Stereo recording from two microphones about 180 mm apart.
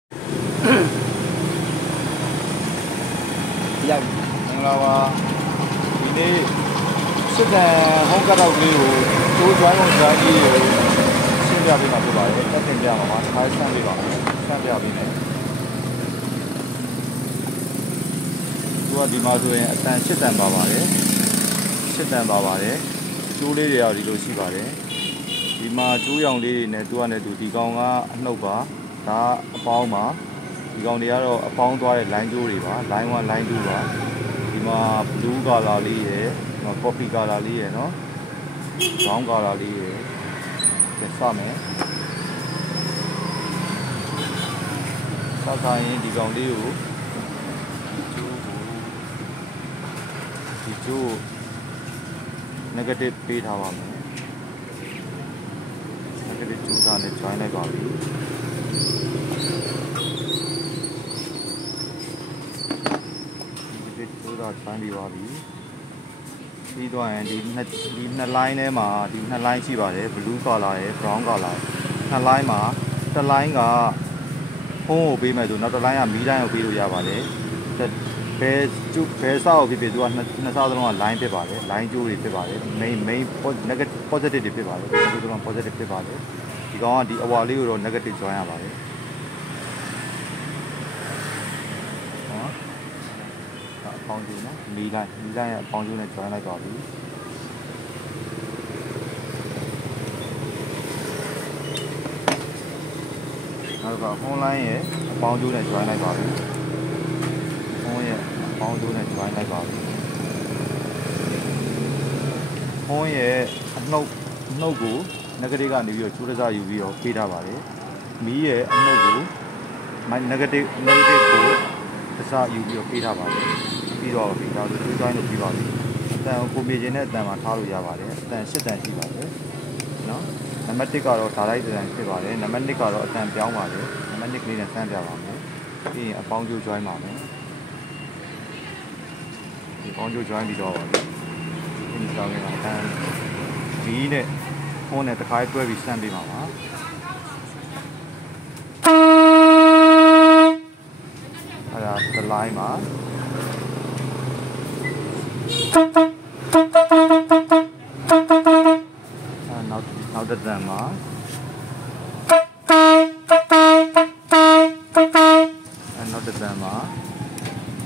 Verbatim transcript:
Yan, Anglawa. Ini sedang hong kata beliau, tu jual hong jadi, singgah bina tu baik, tak singgah mama, saya singgah bina, singgah bina. Dua di mana tu yang atas sedang bawa le, sedang bawa le, tu le dia di luar sini le. Di mana tu yang le, ne tu ane tu di kau ngah nuba, tak apa ma. Di kau ni ada apa tu ada lain tu le ba, lain wan lain tu ba. Di mana blue galali le. Kopi galali है ना, brown galali है, कैसा में, साथ ही दिगांडी हो, जो negative पेट हवा में, नेगेटिव चूसा ने चाइना गाली, नेगेटिव चूसा चाइना वाली Di tu kan di di nelayan ni mah di nelayan sih bahaya blue color है brown color nelayan mah nelayan का hong opi में तो ना nelayan मीरा opi तो या bahaya तो पे जो पैसा opi पे तो ना नशा तो ना line पे bahaya line जो पे bahaya main main negative positive पे bahaya तो तो ना positive पे bahaya di kawan di awal ni तो negative जो है bahaya Phong chú nó, mì này, mì này, phong chú này cho này có đi. Rồi vào phong này ấy, phong chú này cho này có đi. Phong này, phong chú này cho này có đi. Phong này, nấu nấu củ, nó cái cái này bây chú ra yêu bây giờ phi ra vào đấy. Mì này, nấu củ, mà nó cái cái nó cái củ, ra yêu bây giờ phi ra vào đấy. Đi rồi, đi rồi, đi rồi, đi rồi. Tại cô bây giờ này, tại mà tháo được vào đấy, tại sẽ tại gì vào đấy, nó, nằm ở đây rồi, tháo lại rồi, sẽ vào đấy, nằm ở đây rồi, tại béo vào đấy, nằm ở đây này sang béo vào đấy, thì phong chú cho em vào đấy, thì phong chú cho em đi rồi, thì sau này là tại vì này, hôm nay ta khai quay bị sang đi vào á. Ada telai mah. And now, now the drama. And now the drama.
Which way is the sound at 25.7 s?
30° left (ahead or behind).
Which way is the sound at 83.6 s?
15° left (ahead or behind).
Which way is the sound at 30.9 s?
25° left (ahead or behind).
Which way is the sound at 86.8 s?
20° left (ahead or behind).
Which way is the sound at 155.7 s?
10° left (ahead or behind).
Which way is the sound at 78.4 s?
15° left (ahead or behind).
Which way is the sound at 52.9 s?
20° left (ahead or behind).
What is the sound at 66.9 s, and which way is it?
Speech, 20° left (ahead or behind).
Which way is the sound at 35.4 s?
20° left (ahead or behind).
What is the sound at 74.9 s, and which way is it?
Speech, 20° left (ahead or behind).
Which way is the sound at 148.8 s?
15° left (ahead or behind).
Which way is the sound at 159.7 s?
5° right (ahead or behind).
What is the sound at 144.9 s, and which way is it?
Speech, 5° left (ahead or behind).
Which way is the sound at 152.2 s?
5° left (ahead or behind).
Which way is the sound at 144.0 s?
5° left (ahead or behind).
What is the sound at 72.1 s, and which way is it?
Speech, 15° left (ahead or behind).